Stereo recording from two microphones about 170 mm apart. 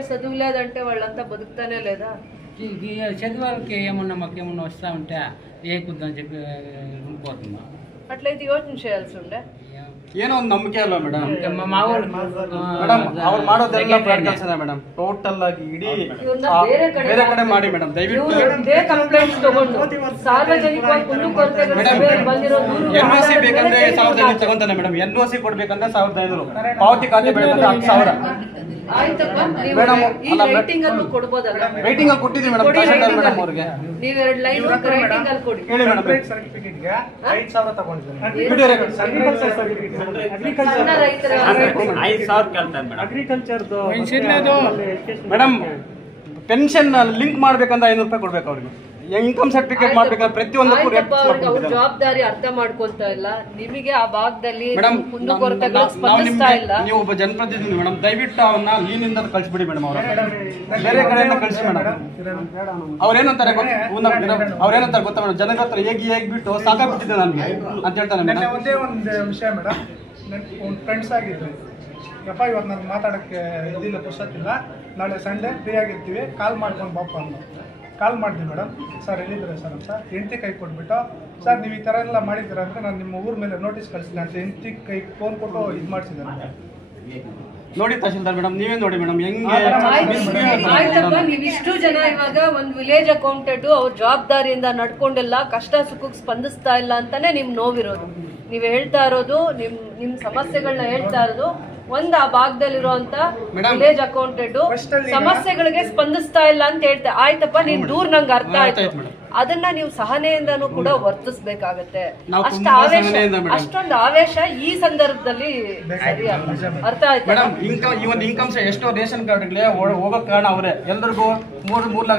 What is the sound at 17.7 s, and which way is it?
Speech, 90° left.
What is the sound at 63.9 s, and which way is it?
A man's voice, 25° left (ahead or behind).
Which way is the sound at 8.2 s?
5° right (ahead or behind).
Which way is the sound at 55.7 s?
90° left.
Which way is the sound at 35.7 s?
15° left (ahead or behind).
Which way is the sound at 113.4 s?
10° left (ahead or behind).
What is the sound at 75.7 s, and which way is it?
Speech, 5° left (ahead or behind).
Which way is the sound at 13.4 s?
20° left (ahead or behind).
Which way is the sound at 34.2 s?
55° right (ahead or behind).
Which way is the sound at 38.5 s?
20° left (ahead or behind).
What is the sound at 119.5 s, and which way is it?
Speech, 25° left (ahead or behind).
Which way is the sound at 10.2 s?
90° left.